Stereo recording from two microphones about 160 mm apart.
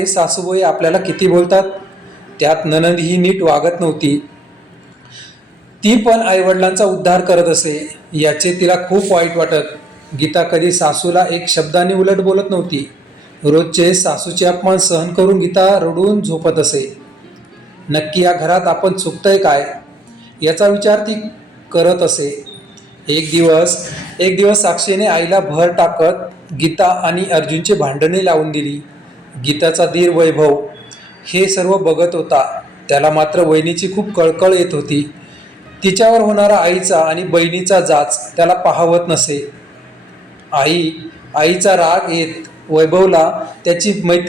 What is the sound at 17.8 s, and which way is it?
Speech, 25° right (ahead or behind).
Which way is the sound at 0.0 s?
30° right (ahead or behind).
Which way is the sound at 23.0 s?
25° right (ahead or behind).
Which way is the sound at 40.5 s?
30° right (ahead or behind).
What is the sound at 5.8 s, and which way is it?
A man's voice, 30° right (ahead or behind).